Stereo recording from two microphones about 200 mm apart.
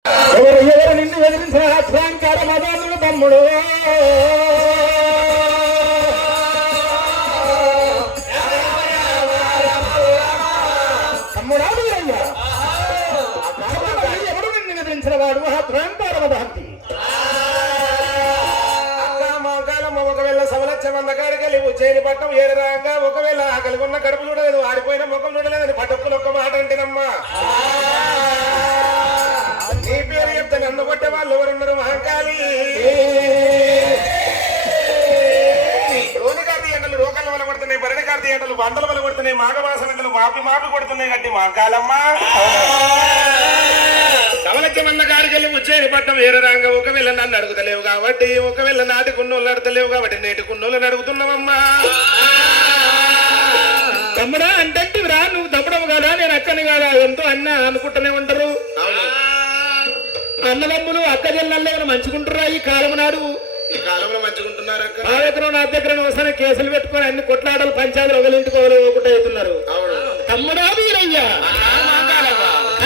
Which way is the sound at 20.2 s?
35° right (ahead or behind).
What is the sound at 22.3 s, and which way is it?
Speech, 35° right (ahead or behind).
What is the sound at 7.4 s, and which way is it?
Music, 30° right (ahead or behind).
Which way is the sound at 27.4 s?
30° right (ahead or behind).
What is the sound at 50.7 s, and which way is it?
Music, 55° right (ahead or behind).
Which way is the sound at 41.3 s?
35° right (ahead or behind).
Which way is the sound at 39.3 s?
40° right (ahead or behind).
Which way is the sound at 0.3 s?
35° right (ahead or behind).